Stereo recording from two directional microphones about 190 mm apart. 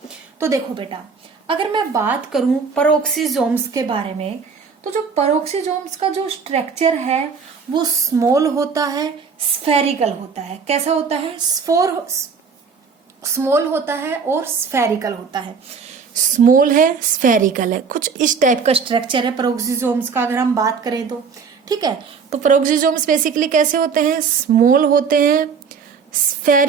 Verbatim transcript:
तो देखो बेटा, अगर मैं बात करूं पेरोक्सिसोम्स के बारे में, तो जो पेरोक्सिसोम्स का जो स्ट्रक्चर है वो स्मॉल होता है, स्फेरिकल होता है। कैसा होता है? स्फोर स्मॉल होता है और स्फेरिकल होता है। स्मॉल है, स्फेरिकल है, कुछ इस टाइप का स्ट्रक्चर है पेरोक्सिसोम्स का अगर हम बात करें तो। ठीक है, तो पेरोक्सिसोम्स बेसिकली कैसे होते हैं? स्मॉल होते हैं, स्फेरिकल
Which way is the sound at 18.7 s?
25° right (ahead or behind).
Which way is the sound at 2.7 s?
5° left (ahead or behind).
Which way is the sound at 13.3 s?
10° right (ahead or behind).